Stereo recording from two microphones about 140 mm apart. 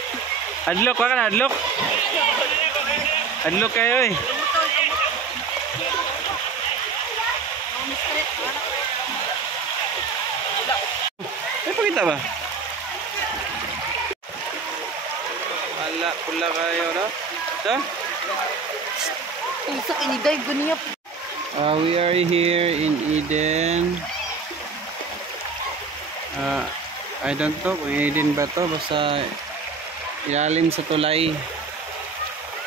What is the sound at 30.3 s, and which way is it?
Speech, 55° right (ahead or behind).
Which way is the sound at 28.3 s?
25° right (ahead or behind).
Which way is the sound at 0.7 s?
15° left (ahead or behind).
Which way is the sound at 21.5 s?
45° right (ahead or behind).